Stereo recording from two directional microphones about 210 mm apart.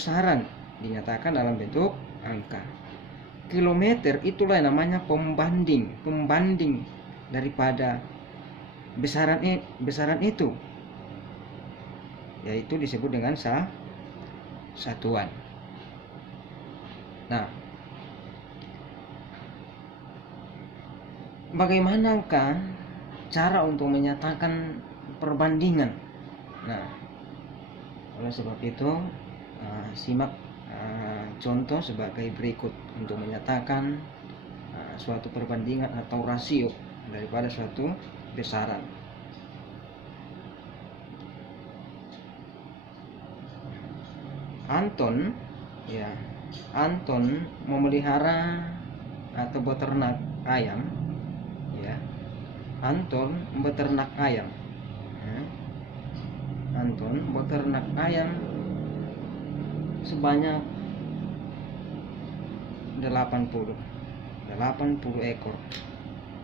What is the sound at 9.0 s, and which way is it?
Speech, 50° left (ahead or behind).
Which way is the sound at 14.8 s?
50° left (ahead or behind).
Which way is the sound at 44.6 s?
50° left (ahead or behind).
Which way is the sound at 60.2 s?
55° left (ahead or behind).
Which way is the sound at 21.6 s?
50° left (ahead or behind).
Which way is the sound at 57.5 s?
50° left (ahead or behind).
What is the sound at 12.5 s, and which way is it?
Speech, 45° left (ahead or behind).